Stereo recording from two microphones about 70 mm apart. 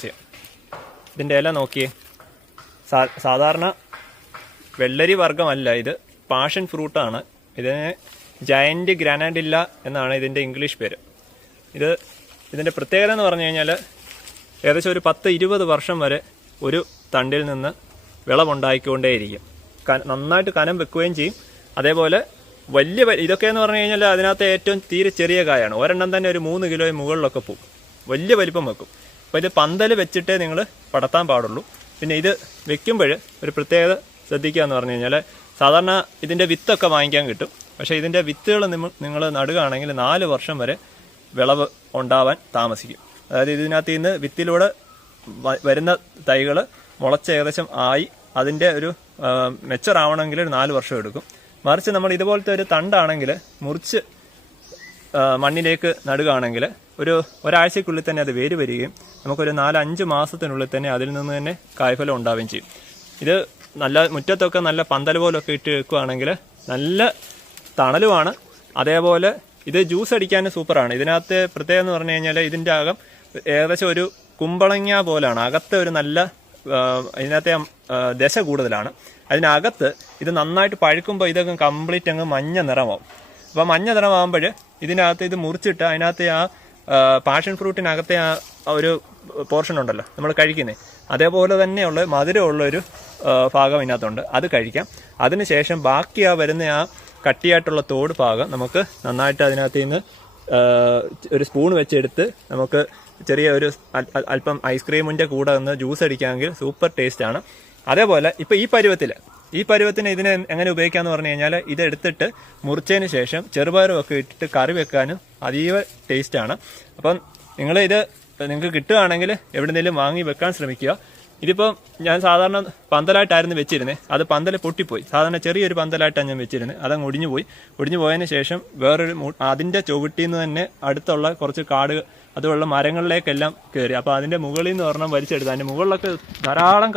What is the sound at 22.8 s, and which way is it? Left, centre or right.
A man's voice, centre.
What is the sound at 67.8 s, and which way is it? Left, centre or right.
Speech, right.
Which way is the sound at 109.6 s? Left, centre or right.
Right.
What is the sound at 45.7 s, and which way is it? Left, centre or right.
A man's voice, right.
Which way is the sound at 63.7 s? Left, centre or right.
Centre.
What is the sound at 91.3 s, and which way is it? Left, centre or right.
Speech, right.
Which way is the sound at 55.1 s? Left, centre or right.
Right.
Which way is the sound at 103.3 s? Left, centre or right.
Right.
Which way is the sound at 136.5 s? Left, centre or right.
Right.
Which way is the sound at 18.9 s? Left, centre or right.
Centre.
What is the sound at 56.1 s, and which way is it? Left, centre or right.
Speech, centre.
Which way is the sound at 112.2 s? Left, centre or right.
Right.